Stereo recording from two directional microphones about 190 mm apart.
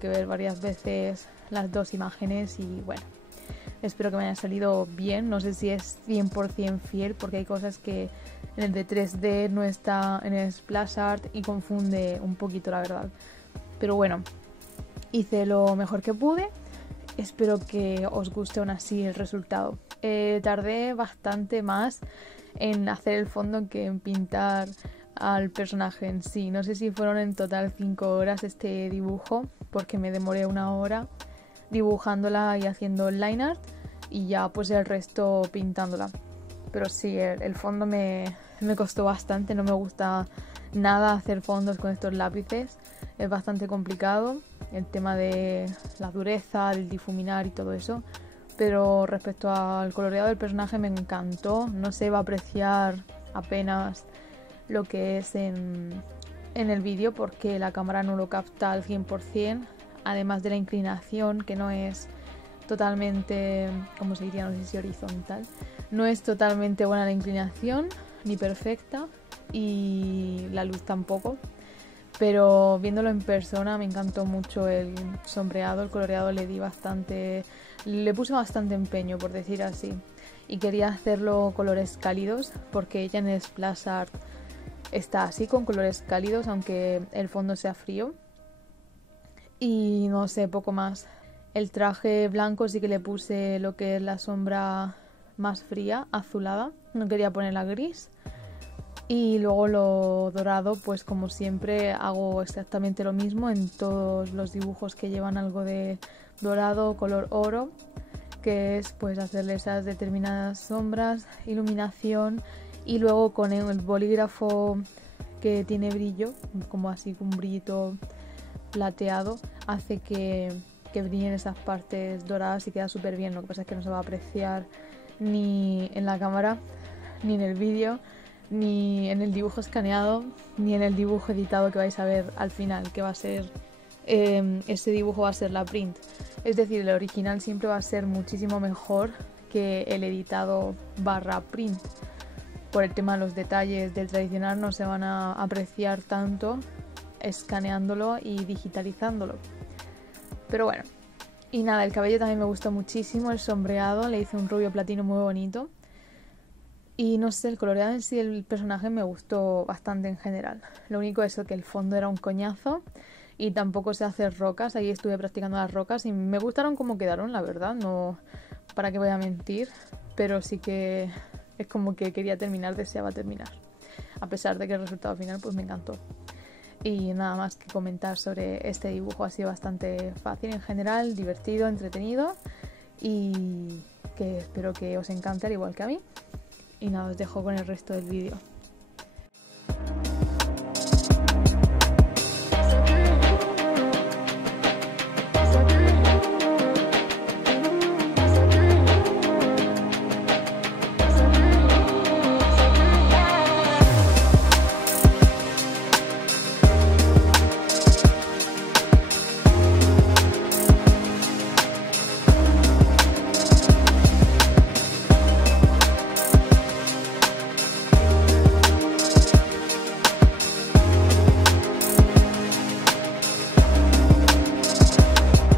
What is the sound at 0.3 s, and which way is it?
Speech, 25° right (ahead or behind).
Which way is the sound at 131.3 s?
10° right (ahead or behind).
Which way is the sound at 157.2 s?
20° right (ahead or behind).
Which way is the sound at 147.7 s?
15° right (ahead or behind).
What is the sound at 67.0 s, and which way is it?
Speech, 20° right (ahead or behind).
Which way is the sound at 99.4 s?
10° right (ahead or behind).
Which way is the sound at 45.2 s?
10° left (ahead or behind).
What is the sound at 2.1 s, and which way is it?
Speech, 10° left (ahead or behind).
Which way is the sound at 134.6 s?
30° right (ahead or behind).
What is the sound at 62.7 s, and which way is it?
Speech, 15° right (ahead or behind).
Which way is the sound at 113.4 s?
15° right (ahead or behind).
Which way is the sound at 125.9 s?
15° right (ahead or behind).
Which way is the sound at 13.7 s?
25° right (ahead or behind).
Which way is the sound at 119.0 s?
15° right (ahead or behind).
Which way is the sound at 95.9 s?
20° right (ahead or behind).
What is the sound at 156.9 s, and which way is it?
A woman's voice, 5° left (ahead or behind).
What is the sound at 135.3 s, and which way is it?
A woman's voice, 30° right (ahead or behind).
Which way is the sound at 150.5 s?
10° right (ahead or behind).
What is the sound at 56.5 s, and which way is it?
Speech, 15° right (ahead or behind).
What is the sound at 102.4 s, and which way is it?
Speech, 15° right (ahead or behind).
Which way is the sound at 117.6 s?
10° right (ahead or behind).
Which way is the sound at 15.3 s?
20° right (ahead or behind).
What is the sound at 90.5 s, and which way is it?
A woman's voice, 20° right (ahead or behind).